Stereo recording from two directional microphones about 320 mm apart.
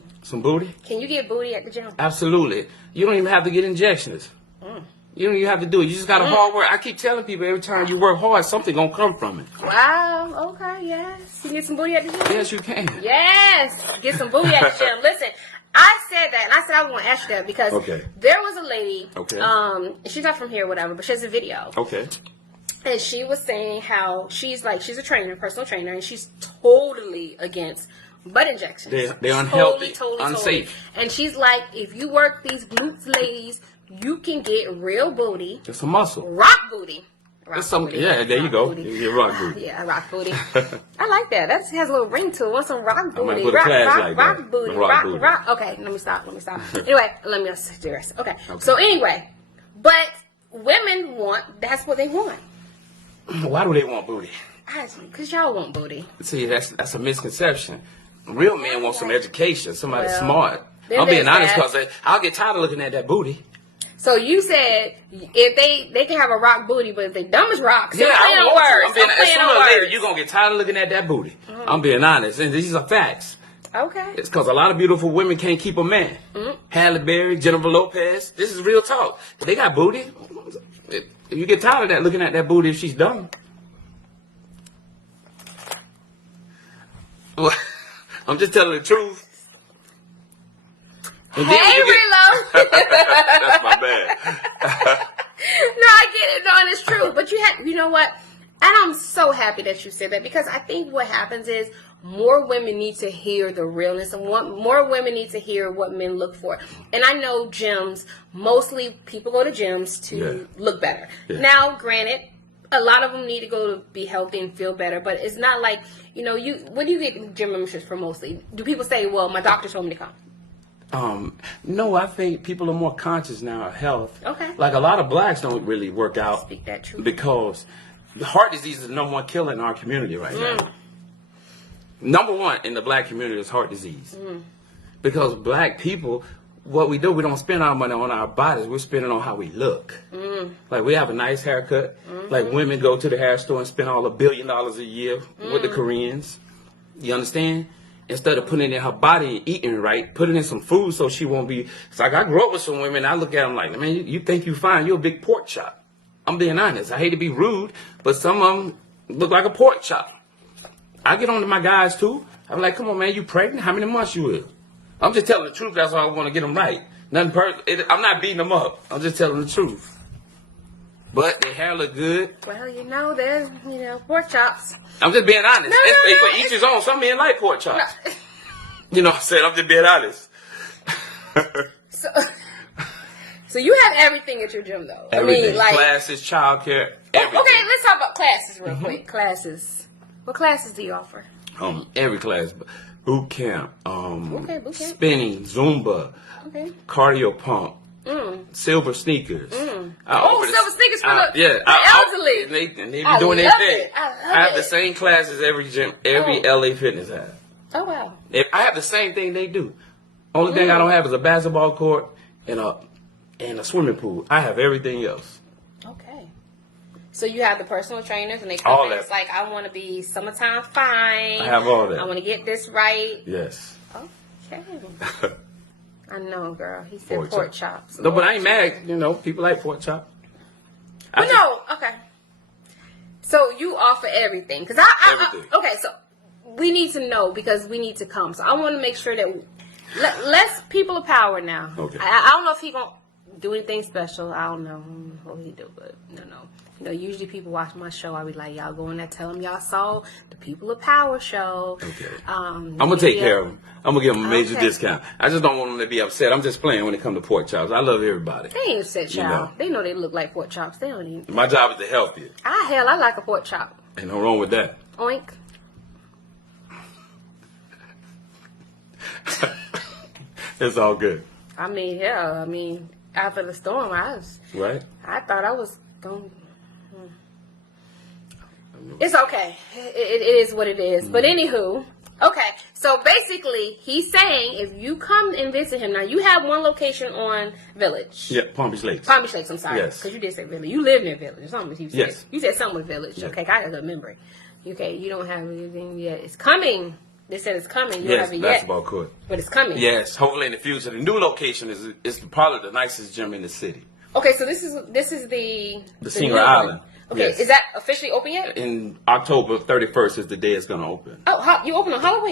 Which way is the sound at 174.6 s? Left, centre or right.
Centre.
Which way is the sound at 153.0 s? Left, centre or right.
Centre.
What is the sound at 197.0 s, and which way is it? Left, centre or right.
Speech, centre.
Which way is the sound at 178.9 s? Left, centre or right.
Centre.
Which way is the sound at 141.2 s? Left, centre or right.
Centre.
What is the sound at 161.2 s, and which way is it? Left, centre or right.
A man's voice, centre.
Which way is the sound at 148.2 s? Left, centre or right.
Centre.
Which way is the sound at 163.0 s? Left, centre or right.
Centre.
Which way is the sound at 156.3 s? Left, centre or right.
Centre.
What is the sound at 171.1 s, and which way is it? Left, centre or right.
A man's voice, centre.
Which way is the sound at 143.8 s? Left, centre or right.
Centre.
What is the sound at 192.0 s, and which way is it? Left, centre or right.
Speech, centre.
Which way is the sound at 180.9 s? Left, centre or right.
Centre.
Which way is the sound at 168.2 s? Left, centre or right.
Centre.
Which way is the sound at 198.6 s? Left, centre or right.
Centre.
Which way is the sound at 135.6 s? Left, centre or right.
Centre.